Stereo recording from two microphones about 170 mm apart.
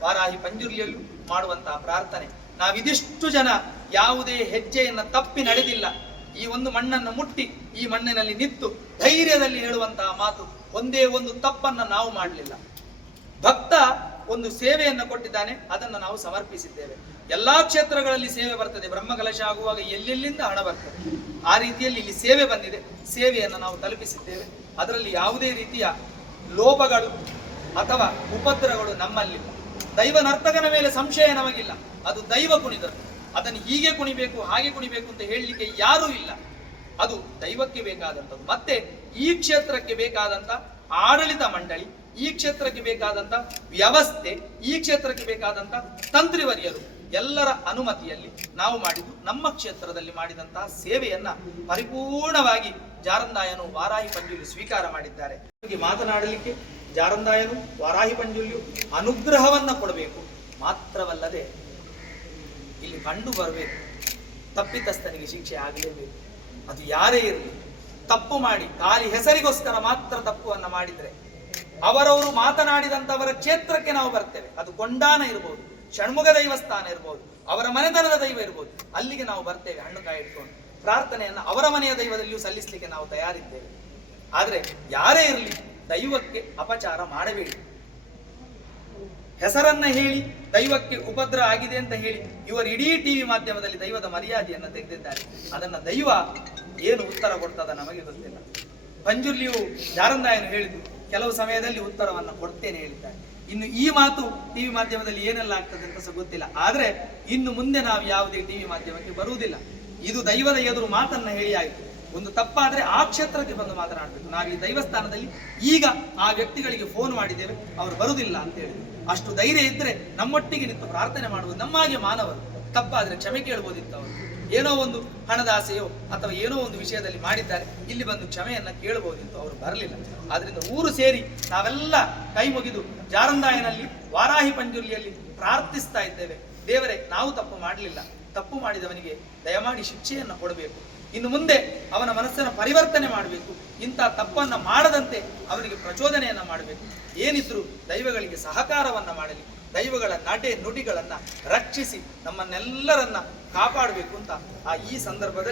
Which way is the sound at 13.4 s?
5° right (ahead or behind).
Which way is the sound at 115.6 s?
20° left (ahead or behind).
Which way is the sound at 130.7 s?
Centre (ahead or behind).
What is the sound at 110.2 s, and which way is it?
A man's voice, 20° left (ahead or behind).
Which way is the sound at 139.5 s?
Centre (ahead or behind).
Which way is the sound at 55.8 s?
40° left (ahead or behind).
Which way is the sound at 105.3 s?
15° left (ahead or behind).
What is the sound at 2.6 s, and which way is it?
A man's voice, 5° right (ahead or behind).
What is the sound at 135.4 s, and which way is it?
A man's voice, 5° left (ahead or behind).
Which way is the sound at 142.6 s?
5° left (ahead or behind).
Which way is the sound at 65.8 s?
50° right (ahead or behind).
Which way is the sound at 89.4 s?
10° left (ahead or behind).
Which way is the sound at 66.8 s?
20° left (ahead or behind).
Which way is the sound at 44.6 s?
5° right (ahead or behind).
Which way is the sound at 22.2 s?
Centre (ahead or behind).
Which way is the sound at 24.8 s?
10° left (ahead or behind).